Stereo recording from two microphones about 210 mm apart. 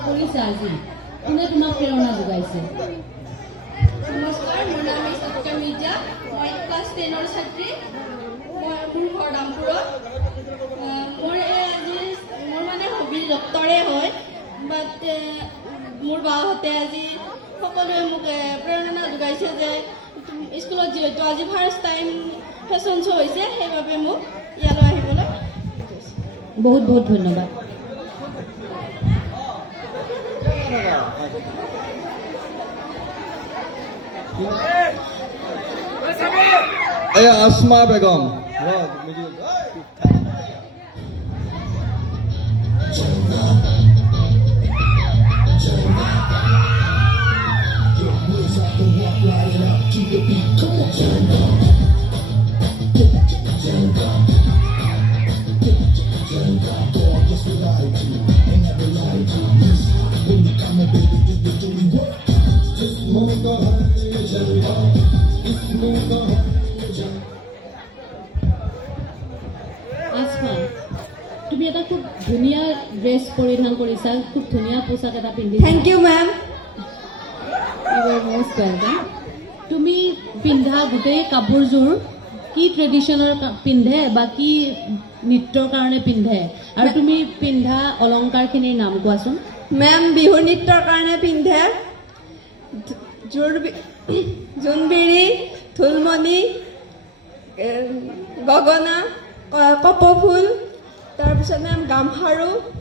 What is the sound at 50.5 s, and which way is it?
Music, 60° right (ahead or behind).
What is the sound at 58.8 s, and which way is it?
Music, 60° right (ahead or behind).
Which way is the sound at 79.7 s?
55° right (ahead or behind).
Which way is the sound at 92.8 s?
60° right (ahead or behind).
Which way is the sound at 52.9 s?
60° right (ahead or behind).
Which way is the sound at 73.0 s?
60° right (ahead or behind).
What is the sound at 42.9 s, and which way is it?
Music, 60° right (ahead or behind).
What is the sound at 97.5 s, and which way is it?
A woman's voice, 60° right (ahead or behind).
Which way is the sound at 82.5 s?
55° right (ahead or behind).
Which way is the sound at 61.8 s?
60° right (ahead or behind).